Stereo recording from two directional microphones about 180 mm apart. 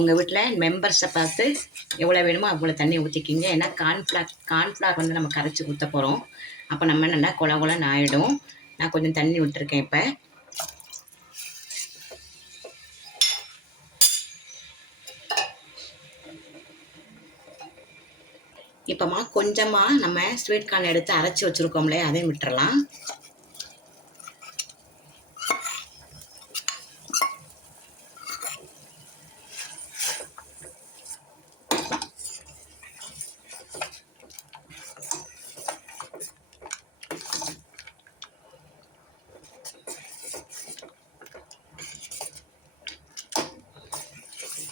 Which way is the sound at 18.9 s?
60° left (ahead or behind).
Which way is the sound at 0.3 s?
85° left.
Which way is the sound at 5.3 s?
70° left (ahead or behind).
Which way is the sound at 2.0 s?
70° left (ahead or behind).